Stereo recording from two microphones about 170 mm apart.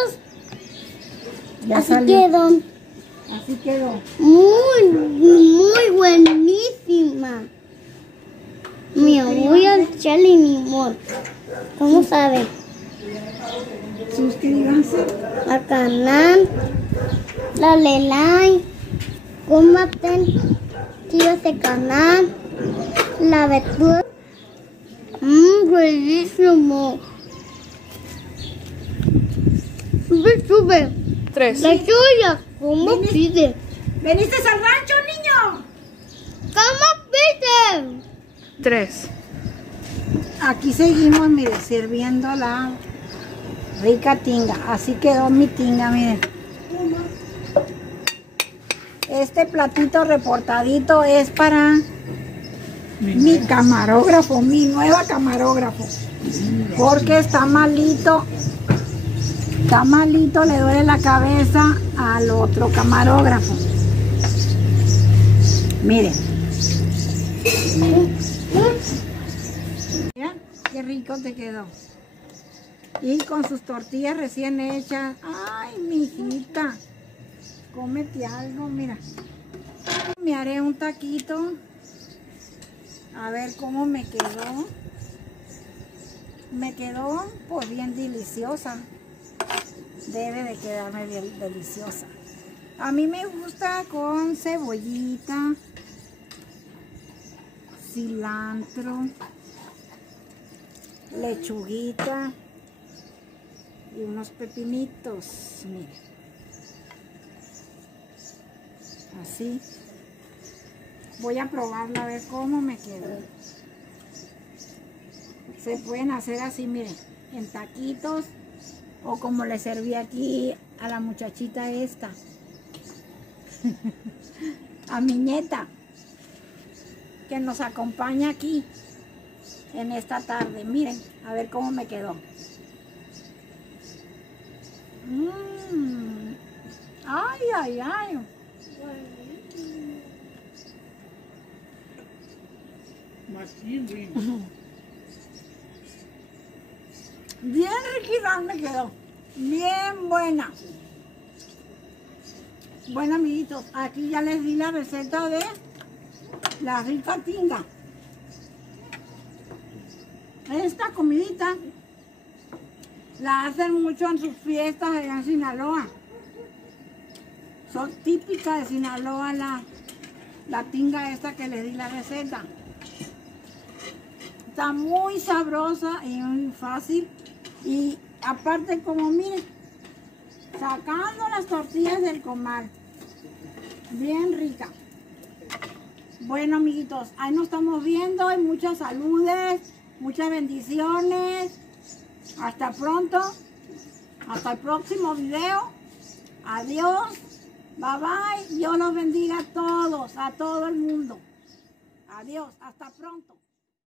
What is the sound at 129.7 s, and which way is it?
A woman's voice, centre (ahead or behind).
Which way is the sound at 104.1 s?
15° right (ahead or behind).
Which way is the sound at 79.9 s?
25° right (ahead or behind).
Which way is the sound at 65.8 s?
10° right (ahead or behind).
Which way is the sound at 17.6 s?
5° right (ahead or behind).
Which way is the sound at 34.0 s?
75° right (ahead or behind).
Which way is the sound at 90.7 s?
15° left (ahead or behind).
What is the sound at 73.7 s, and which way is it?
Speech, centre (ahead or behind).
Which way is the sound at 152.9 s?
5° right (ahead or behind).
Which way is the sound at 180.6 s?
10° right (ahead or behind).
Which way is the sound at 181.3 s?
10° right (ahead or behind).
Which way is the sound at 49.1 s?
15° left (ahead or behind).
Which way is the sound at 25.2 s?
Centre (ahead or behind).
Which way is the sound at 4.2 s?
10° right (ahead or behind).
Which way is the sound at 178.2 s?
Centre (ahead or behind).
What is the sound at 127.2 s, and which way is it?
A woman's voice, 10° right (ahead or behind).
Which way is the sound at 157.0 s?
30° left (ahead or behind).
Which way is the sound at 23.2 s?
Centre (ahead or behind).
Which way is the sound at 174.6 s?
5° right (ahead or behind).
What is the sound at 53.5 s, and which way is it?
A woman's voice, 5° right (ahead or behind).